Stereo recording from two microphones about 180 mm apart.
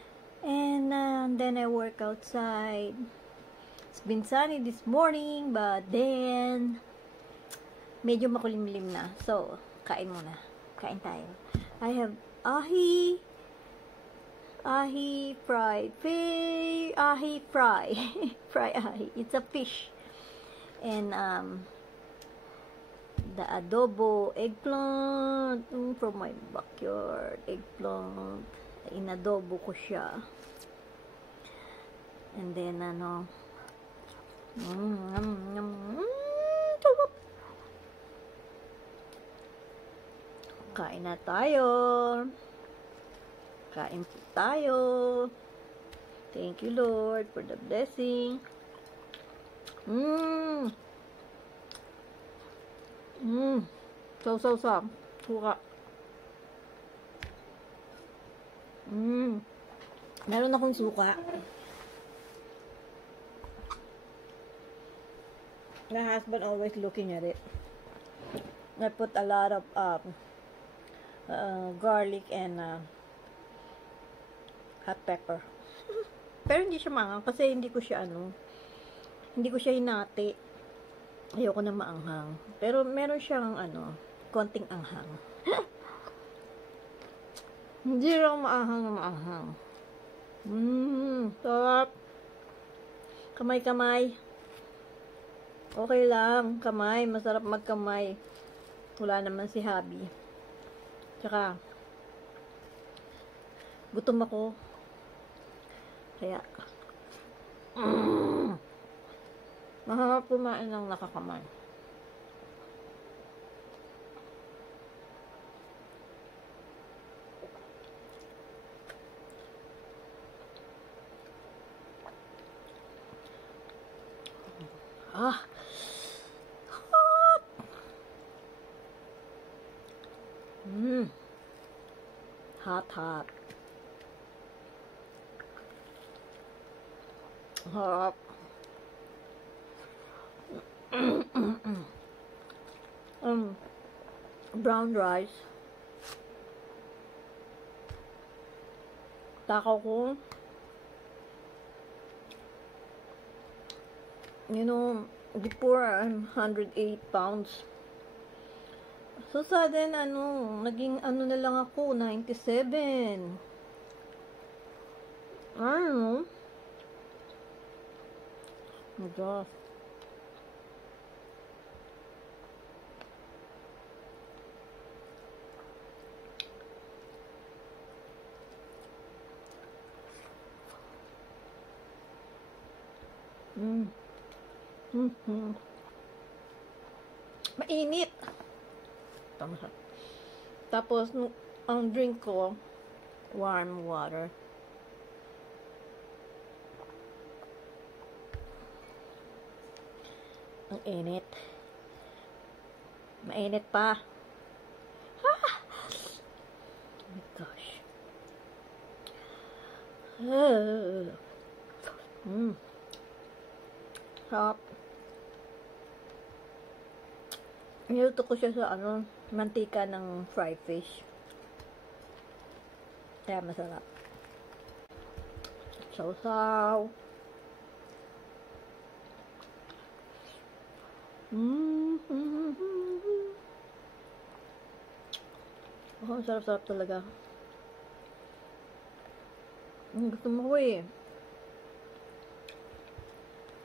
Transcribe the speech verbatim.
And uh, then I work outside. It's been sunny this morning, but then medyo makulimlim na. So, kain muna. Kain tayo. I have ahi, ahi fried fish, ahi fry, fry ahi. It's a fish. And um, the adobo eggplant mm, from my backyard. Eggplant. Inadobo ko siya. And then, ano, mm, mm, mm, mm, kain na tayo. Kain po tayo. Thank you, Lord, for the blessing. Mmm. Mmm. So, so, so. Suka. Mmm. Meron akong suka. My husband always looking at it. I put a lot of um, uh, garlic and uh, hot pepper. Pero hindi siya maanghang kasi hindi ko siya ano, hindi ko siya hinati. Ayoko na maanghang. Pero meron siyang ano, konting anghang. Hindi lang maanghang na maanghang. Mmm, sarap. Kamay-kamay. Okay lang, kamay. Masarap magkamay. Wala naman si hubby. Tsaka, gutom ako. Kaya, mm, mahirap kumain ng nakakamay. Ah! Hot! Mmm! Hot, hot. Hot. um, brown rice. Takaw ko. You know, before I'm one hundred eight pounds. So sudden, ano, naging ano na lang ako, ninety-seven. I don't know. Oh my gosh. Mm. Mm-hmm. Mainit. Tapos, ang drink ko, warm water. Ang init. Mainit pa. Ah! Oh my gosh. Uh. Mm. Sarap. Niluto ko siya sa ano, mantika ng fried fish. Kaya masarap. Sausaw. Mm-hmm. Oh, sarap-sarap talaga. Mm, gusto mo ko eh.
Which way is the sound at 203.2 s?
5° left (ahead or behind).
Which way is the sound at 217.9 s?
10° left (ahead or behind).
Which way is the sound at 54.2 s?
10° left (ahead or behind).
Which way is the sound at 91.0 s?
10° left (ahead or behind).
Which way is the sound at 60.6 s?
30° left (ahead or behind).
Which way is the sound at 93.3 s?
10° left (ahead or behind).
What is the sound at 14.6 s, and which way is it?
Female singing, 10° left (ahead or behind).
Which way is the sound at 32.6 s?
10° left (ahead or behind).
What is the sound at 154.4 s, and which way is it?
Speech, 10° left (ahead or behind).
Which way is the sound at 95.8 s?
10° left (ahead or behind).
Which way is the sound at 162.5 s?
35° left (ahead or behind).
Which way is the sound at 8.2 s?
10° left (ahead or behind).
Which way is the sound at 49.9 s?
10° left (ahead or behind).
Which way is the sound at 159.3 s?
10° left (ahead or behind).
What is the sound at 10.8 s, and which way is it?
Female singing, 5° left (ahead or behind).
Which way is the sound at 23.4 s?
10° left (ahead or behind).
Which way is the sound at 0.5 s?
10° left (ahead or behind).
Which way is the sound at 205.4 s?
10° left (ahead or behind).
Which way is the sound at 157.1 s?
10° left (ahead or behind).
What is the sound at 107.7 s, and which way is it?
Groan, 10° left (ahead or behind).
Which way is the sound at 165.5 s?
10° left (ahead or behind).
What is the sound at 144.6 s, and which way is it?
Speech, 15° left (ahead or behind).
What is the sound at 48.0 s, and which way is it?
Speech, 35° left (ahead or behind).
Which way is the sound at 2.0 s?
15° left (ahead or behind).